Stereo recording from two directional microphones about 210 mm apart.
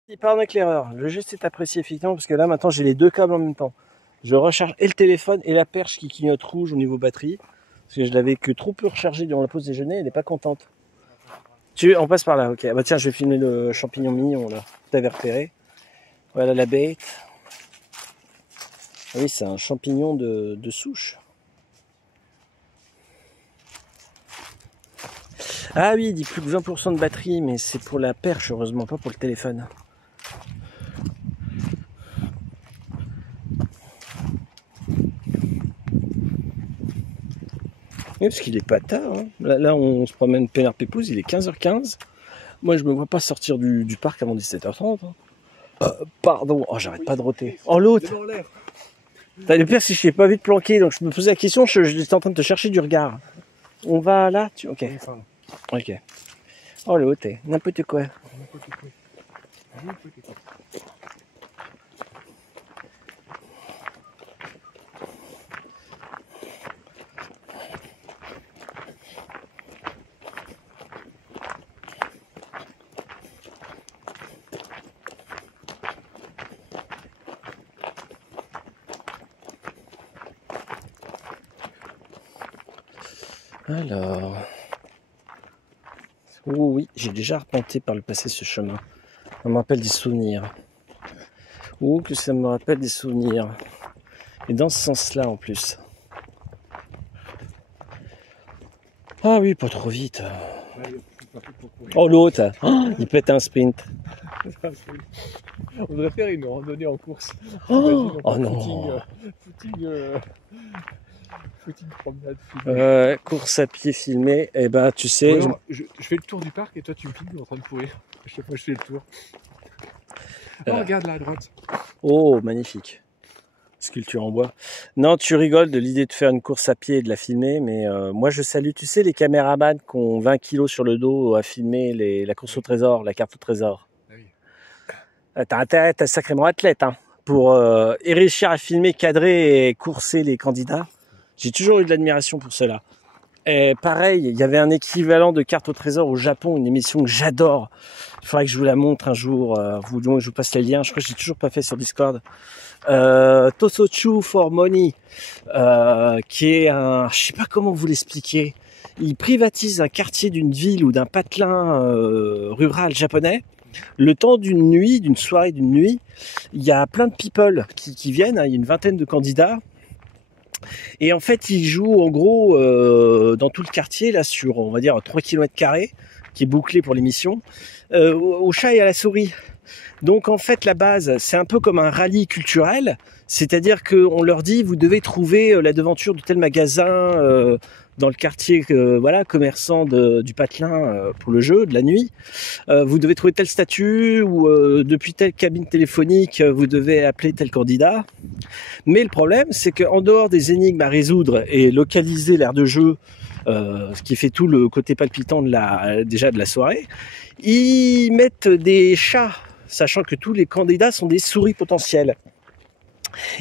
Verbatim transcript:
Par un éclaireur, le geste est apprécié effectivement parce que là maintenant j'ai les deux câbles en même temps. Je recharge et le téléphone et la perche qui clignote rouge au niveau batterie parce que je l'avais que trop peu rechargé durant la pause déjeuner, elle n'est pas contente. Tu, on passe par là, ok. Bah tiens, je vais filmer le champignon mignon là. T'avais repéré. Voilà la bête. Ah oui, c'est un champignon de, de souche. Ah oui, il dit plus que vingt pour cent de batterie, mais c'est pour la perche, heureusement, pas pour le téléphone. Oui, parce qu'il est pas tard. Hein. Là, là, on se promène peinard pépouze, il est quinze heures quinze. Moi, je me vois pas sortir du, du parc avant dix-sept heures trente. Hein. Euh, pardon, oh, j'arrête pas de roter. Oh, l'autre. Le pire, si je t'ai pas vite planqué, donc je me posais la question, je, j'étais en train de te chercher du regard. On va là, tu... ok. Ok. Oh, l'autre, n'importe quoi. Alors, oh oui, j'ai déjà arpenté par le passé ce chemin. Ça me rappelle des souvenirs. Oh, que ça me rappelle des souvenirs. Et dans ce sens-là en plus. Ah oui, pas trop vite. Oh l'autre, oh, il pète un sprint. On devrait faire une randonnée en course. Oh, oh non. Footing, euh, footing, euh... Footing, promenade, euh, course à pied filmée, et eh ben tu sais. Ouais, je, je fais le tour du parc et toi tu me filmes en train de courir. Je sais pas, je fais le tour. Oh, euh. regarde là à droite. Oh, magnifique. Sculpture en bois. Non, tu rigoles de l'idée de faire une course à pied et de la filmer, mais euh, moi je salue, tu sais, les caméramans qui ont vingt kilos sur le dos à filmer les, la course au trésor, la carte au trésor. Ah oui. euh, T'as intérêt, t'es sacrément athlète, hein, pour euh, réussir à filmer, cadrer et courser les candidats. J'ai toujours eu de l'admiration pour cela. Et pareil, il y avait un équivalent de carte au trésor au Japon, une émission que j'adore. Il faudrait que je vous la montre un jour. Euh, vous, je vous passe les liens. Je crois que j'ai toujours pas fait sur Discord. Euh, Tosochu for Money, euh, qui est un, je sais pas comment vous l'expliquer. Il privatise un quartier d'une ville ou d'un patelin euh, rural japonais. Le temps d'une nuit, d'une soirée, d'une nuit, il y a plein de people qui, qui viennent. Hein, il y a une vingtaine de candidats. Et en fait, il joue en gros euh, dans tout le quartier, là sur on va dire trois kilomètres carrés, qui est bouclé pour l'émission, euh, au chat et à la souris. Donc en fait, la base, c'est un peu comme un rallye culturel, c'est-à-dire qu'on leur dit, vous devez trouver la devanture de tel magasin euh, dans le quartier euh, voilà, commerçant de, du patelin euh, pour le jeu, de la nuit. Euh, vous devez trouver telle statue ou euh, depuis telle cabine téléphonique, vous devez appeler tel candidat. Mais le problème, c'est qu'en dehors des énigmes à résoudre et localiser l'aire de jeu, euh, ce qui fait tout le côté palpitant de la, déjà de la soirée, ils mettent des chats, sachant que tous les candidats sont des souris potentielles.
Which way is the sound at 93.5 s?
35° left (ahead or behind).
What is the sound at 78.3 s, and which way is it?
Walk, 25° left (ahead or behind).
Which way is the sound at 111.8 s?
60° left (ahead or behind).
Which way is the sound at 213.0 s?
35° left (ahead or behind).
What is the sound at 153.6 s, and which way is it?
Speech, 25° left (ahead or behind).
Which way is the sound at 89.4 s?
20° left (ahead or behind).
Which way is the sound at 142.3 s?
40° right (ahead or behind).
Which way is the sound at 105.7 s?
55° left (ahead or behind).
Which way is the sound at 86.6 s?
35° left (ahead or behind).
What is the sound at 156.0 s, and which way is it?
Speech, 35° left (ahead or behind).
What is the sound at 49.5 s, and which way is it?
Speech, 5° left (ahead or behind).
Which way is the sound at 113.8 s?
15° right (ahead or behind).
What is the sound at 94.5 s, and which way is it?
Speech, 35° left (ahead or behind).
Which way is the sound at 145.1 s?
Centre (ahead or behind).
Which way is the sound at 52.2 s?
35° left (ahead or behind).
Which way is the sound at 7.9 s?
20° right (ahead or behind).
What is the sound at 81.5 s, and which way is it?
Horse, 25° left (ahead or behind).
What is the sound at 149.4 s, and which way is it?
Speech, 10° left (ahead or behind).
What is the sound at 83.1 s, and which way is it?
Dog, 30° left (ahead or behind).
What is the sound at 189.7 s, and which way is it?
Speech, 50° left (ahead or behind).